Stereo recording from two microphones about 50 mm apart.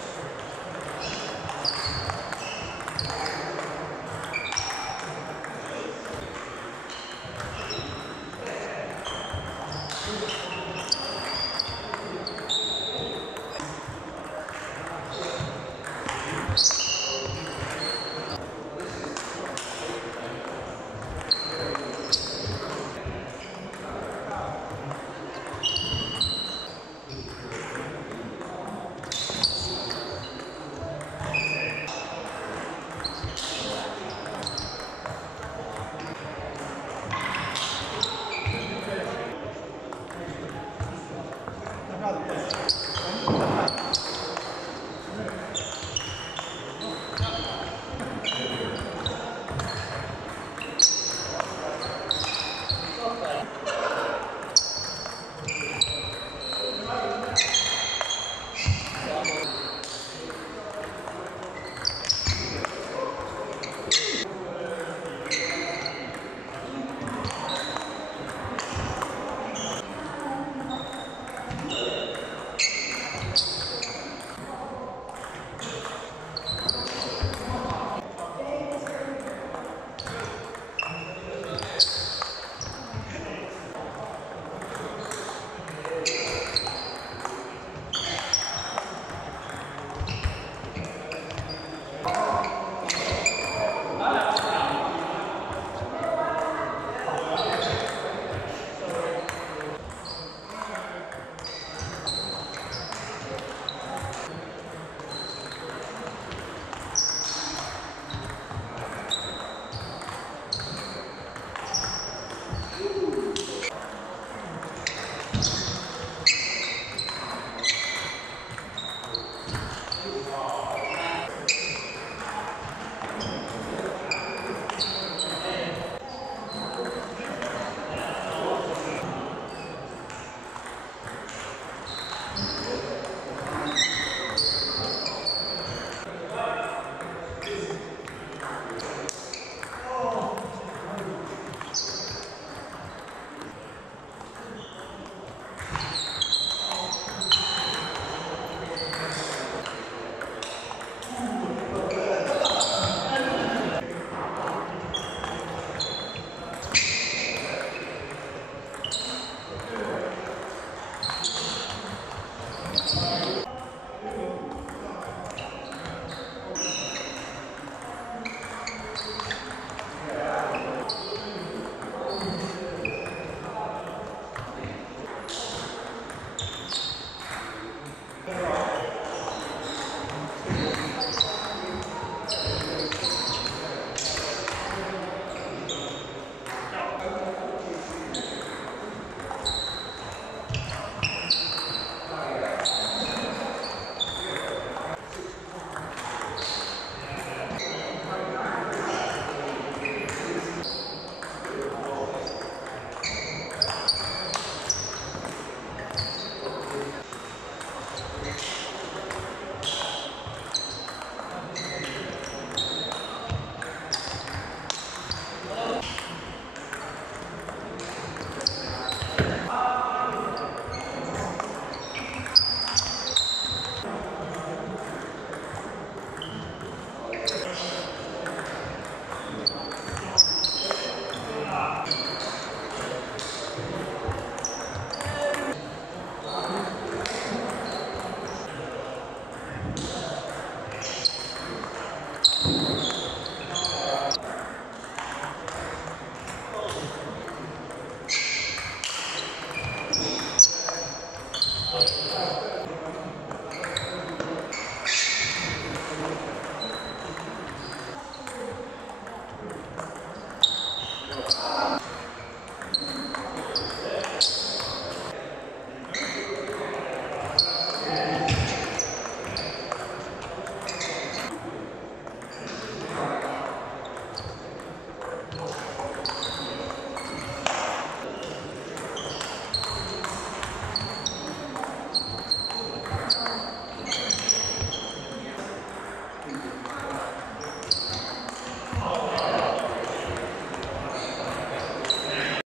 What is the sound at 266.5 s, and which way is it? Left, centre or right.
Basketball bounce, centre.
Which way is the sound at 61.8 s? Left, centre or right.
Centre.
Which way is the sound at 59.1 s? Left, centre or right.
Centre.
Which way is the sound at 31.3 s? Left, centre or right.
Centre.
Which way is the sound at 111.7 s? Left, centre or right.
Centre.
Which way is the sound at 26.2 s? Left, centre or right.
Centre.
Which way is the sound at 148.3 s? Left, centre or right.
Centre.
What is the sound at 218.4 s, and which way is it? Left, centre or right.
Basketball bounce, centre.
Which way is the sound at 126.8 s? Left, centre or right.
Centre.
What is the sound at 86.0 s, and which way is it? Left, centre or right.
Basketball bounce, centre.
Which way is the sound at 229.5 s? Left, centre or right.
Centre.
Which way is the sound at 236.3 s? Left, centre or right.
Centre.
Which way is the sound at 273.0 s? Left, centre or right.
Centre.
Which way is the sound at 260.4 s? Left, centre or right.
Centre.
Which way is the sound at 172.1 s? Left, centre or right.
Centre.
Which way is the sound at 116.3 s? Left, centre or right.
Centre.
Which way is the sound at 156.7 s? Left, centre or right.
Right.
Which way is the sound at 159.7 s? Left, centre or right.
Centre.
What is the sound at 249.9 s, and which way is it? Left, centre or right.
Basketball bounce, centre.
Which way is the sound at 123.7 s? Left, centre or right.
Centre.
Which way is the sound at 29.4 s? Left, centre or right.
Centre.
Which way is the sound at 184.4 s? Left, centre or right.
Centre.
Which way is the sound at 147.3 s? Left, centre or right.
Centre.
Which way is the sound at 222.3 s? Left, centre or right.
Centre.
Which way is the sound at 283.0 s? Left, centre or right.
Centre.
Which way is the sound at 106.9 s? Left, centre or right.
Centre.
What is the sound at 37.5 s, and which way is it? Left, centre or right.
Basketball bounce, centre.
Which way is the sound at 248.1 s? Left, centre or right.
Centre.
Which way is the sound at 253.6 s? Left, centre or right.
Centre.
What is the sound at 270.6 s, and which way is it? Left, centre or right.
Ping, centre.